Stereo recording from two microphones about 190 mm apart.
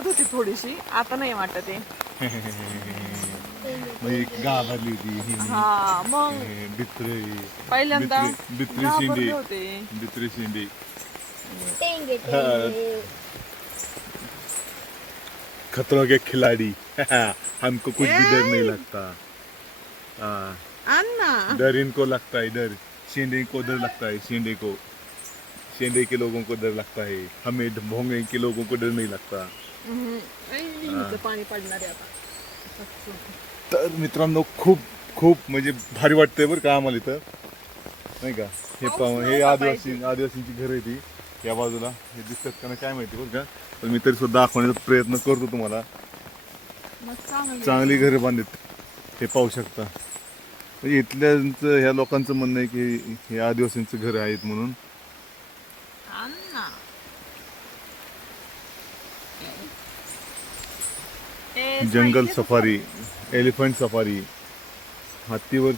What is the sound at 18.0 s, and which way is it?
Speech, 45° right (ahead or behind).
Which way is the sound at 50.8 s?
5° left (ahead or behind).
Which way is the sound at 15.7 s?
Centre (ahead or behind).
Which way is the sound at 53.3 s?
Centre (ahead or behind).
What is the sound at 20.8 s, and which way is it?
Speech, 50° right (ahead or behind).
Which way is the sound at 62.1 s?
5° right (ahead or behind).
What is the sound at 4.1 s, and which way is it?
Speech, centre (ahead or behind).